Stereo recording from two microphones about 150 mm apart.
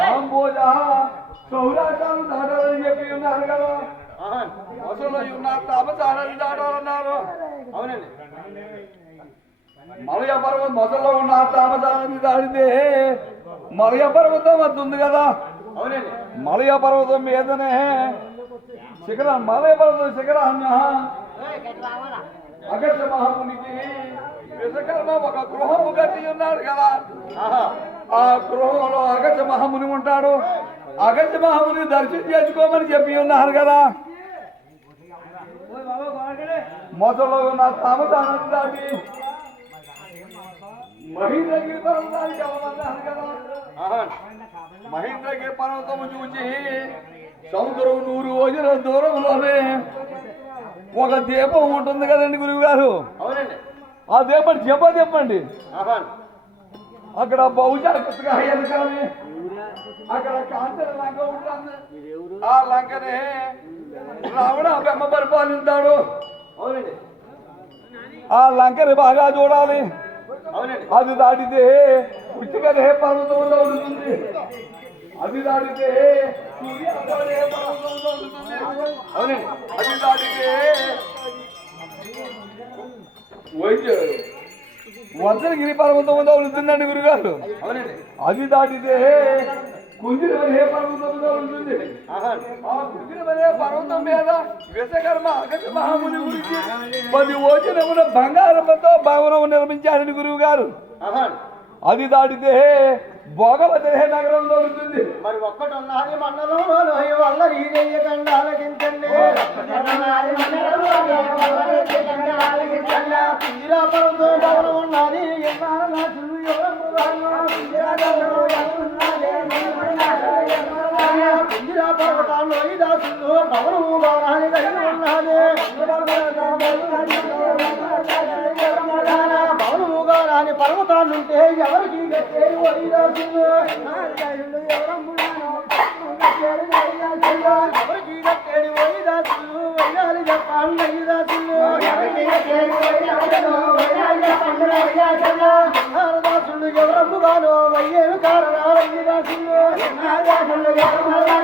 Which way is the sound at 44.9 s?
5° left (ahead or behind).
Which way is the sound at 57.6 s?
25° right (ahead or behind).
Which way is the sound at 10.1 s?
Centre (ahead or behind).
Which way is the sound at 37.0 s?
15° right (ahead or behind).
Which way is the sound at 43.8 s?
Centre (ahead or behind).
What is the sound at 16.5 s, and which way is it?
A man's voice, 30° right (ahead or behind).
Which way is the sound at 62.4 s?
10° left (ahead or behind).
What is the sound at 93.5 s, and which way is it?
Speech, 10° left (ahead or behind).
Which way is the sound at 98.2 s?
10° right (ahead or behind).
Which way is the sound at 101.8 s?
35° right (ahead or behind).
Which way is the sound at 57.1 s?
35° right (ahead or behind).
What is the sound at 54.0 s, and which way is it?
A man's voice, 35° right (ahead or behind).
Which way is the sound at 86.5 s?
30° right (ahead or behind).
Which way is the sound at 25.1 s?
10° left (ahead or behind).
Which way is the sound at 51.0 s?
10° right (ahead or behind).